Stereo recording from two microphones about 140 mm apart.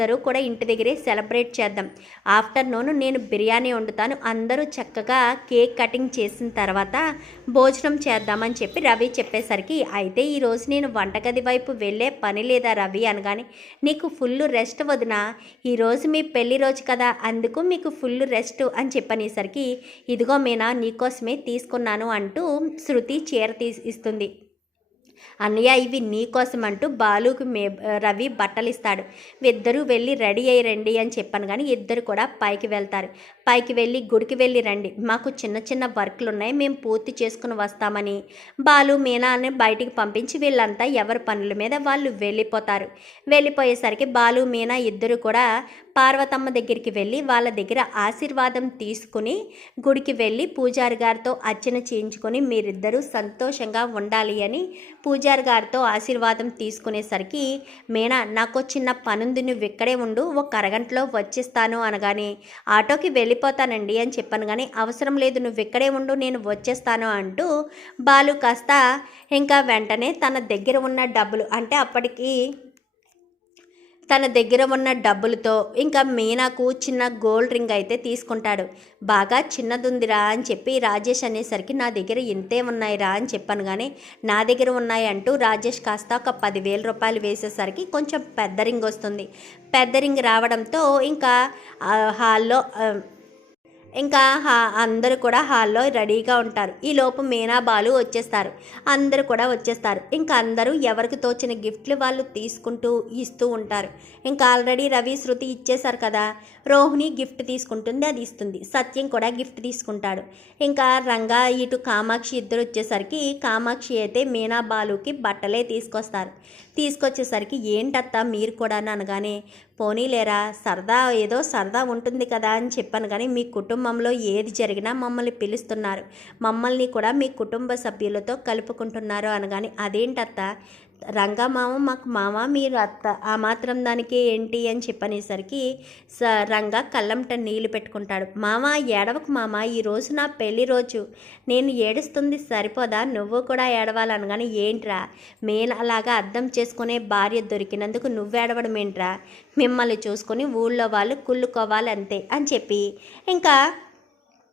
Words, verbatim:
అందరూ కూడా ఇంటి దగ్గరే సెలబ్రేట్ చేద్దాం. ఆఫ్టర్నూన్ నేను బిర్యానీ వండుతాను, అందరూ చక్కగా కేక్ కటింగ్ చేసిన తర్వాత భోజనం చేద్దామని చెప్పి రవి చెప్పేసరికి, అయితే ఈరోజు నేను వంటగది వైపు వెళ్ళే పని లేదా రవి అనగానే, నీకు ఫుల్ రెస్ట్ వదినా, ఈరోజు మీ పెళ్లి రోజు కదా అందుకు మీకు ఫుల్ రెస్ట్ అని చెప్పనేసరికి, ఇదిగో మీనా నీకోసమే తీసుకున్నాను అంటూ శృతి చీర తీసి ఇస్తుంది. అన్నయ్య ఇవి నీకోసం అంటూ బాలుకి మే రవి బట్టలు ఇస్తాడు. ఇద్దరు వెళ్ళి రెడీ అయ్యి రండి అని చెప్పాను కానీ ఇద్దరు కూడా పైకి వెళ్తారు. పైకి వెళ్ళి గుడికి వెళ్ళి రండి, మాకు చిన్న చిన్న వర్క్లు ఉన్నాయి, మేము పూర్తి చేసుకుని వస్తామని బాలు మీనాని బయటికి పంపించి వీళ్ళంతా ఎవరి పనుల మీద వాళ్ళు వెళ్ళిపోతారు. వెళ్ళిపోయేసరికి బాలు మీనా ఇద్దరు కూడా పార్వతమ్మ దగ్గరికి వెళ్ళి వాళ్ళ దగ్గర ఆశీర్వాదం తీసుకుని గుడికి వెళ్ళి పూజారి గారితో అర్చన చేయించుకొని మీరిద్దరూ సంతోషంగా ఉండాలి అని పూజారి గారితో ఆశీర్వాదం తీసుకునేసరికి, మీనా నాకు చిన్న పనుంది, నువ్వు ఇక్కడే ఉండు, ఒక అరగంటలో వచ్చేస్తాను అనగానే, ఆటోకి వెళ్ళిపోతానండి అని చెప్పాను కానీ అవసరం లేదు, నువ్వు ఇక్కడే ఉండు నేను వచ్చేస్తాను అంటూ బాలు కాస్త ఇంకా వెంటనే తన దగ్గర ఉన్న డబ్బులు అంటే అప్పటికి తన దగ్గర ఉన్న డబ్బులతో ఇంకా మీనాకు చిన్న గోల్డ్ రింగ్ అయితే తీసుకుంటాడు. బాగా చిన్నదుందిరా అని చెప్పి రాజేష్ అనేసరికి, నా దగ్గర ఇంతే ఉన్నాయిరా అని చెప్పాను కానీ నా దగ్గర ఉన్నాయి అంటూ రాజేష్ కాస్త ఒక పదివేల రూపాయలు వేసేసరికి కొంచెం పెద్ద రింగ్ వస్తుంది. పెద్ద రింగ్ రావడంతో ఇంకా హాల్లో ఇంకా హా అందరూ కూడా హాల్లో రెడీగా ఉంటారు. ఈలోపు మీనా బాలు వచ్చేస్తారు. అందరూ కూడా వచ్చేస్తారు. ఇంకా అందరూ ఎవరికి తోచిన గిఫ్ట్లు వాళ్ళు తీసుకుంటూ ఇస్తూ ఉంటారు. ఇంకా ఆల్రెడీ రవి శృతి ఇచ్చేశారు కదా, రోహిణి గిఫ్ట్ తీసుకుంటుంది, అది ఇస్తుంది. సత్యం కూడా గిఫ్ట్ తీసుకుంటాడు. ఇంకా రంగా ఇటు కామాక్షి ఇద్దరు వచ్చేసరికి కామాక్షి అయితే మీనా బాలుకి బట్టలే తీసుకొస్తారు. తీసుకొచ్చేసరికి ఏంటత్తా మీరు కూడా అనగానే, పోనీలేరా సరదా ఏదో సరదా ఉంటుంది కదా అని చెప్పాను కానీ మీ కుటుంబంలో ఏది జరిగినా మమ్మల్ని పిలుస్తున్నారు, మమ్మల్ని కూడా మీ కుటుంబ సభ్యులతో కలుపుకుంటున్నారు అనగానే, అదేంటత్తా రంగా మామ మాకు మామ మీరు అత్త ఆ మాత్రం దానికి ఏంటి అని చెప్పనేసరికి స రంగా కళ్ళంట నీళ్ళు పెట్టుకుంటాడు. మామ ఏడవకు మామ, ఈరోజు నా పెళ్లి రోజు, నేను ఏడుస్తుంది సరిపోదా, నువ్వు కూడా ఏడవాలనగానే, ఏంట్రా మేన అలాగా అర్థం చేసుకునే భార్య దొరికినందుకు నువ్వు ఏడవడం ఏంట్రా, మిమ్మల్ని చూసుకొని ఊళ్ళో వాళ్ళు కుళ్ళుకోవాలంతే అని చెప్పి ఇంకా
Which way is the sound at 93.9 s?
5° left (ahead or behind).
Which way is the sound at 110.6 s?
10° left (ahead or behind).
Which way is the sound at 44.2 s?
Centre (ahead or behind).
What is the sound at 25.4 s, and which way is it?
A woman's voice, centre (ahead or behind).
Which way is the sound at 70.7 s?
20° left (ahead or behind).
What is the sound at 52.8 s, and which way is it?
A woman's voice, 20° left (ahead or behind).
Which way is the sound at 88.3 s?
10° left (ahead or behind).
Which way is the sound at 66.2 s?
Centre (ahead or behind).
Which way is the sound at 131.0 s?
20° left (ahead or behind).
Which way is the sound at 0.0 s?
5° right (ahead or behind).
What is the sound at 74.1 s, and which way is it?
A woman's voice, 5° left (ahead or behind).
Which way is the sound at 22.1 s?
Centre (ahead or behind).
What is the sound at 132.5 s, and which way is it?
A woman's voice, 15° left (ahead or behind).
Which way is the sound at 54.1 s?
15° left (ahead or behind).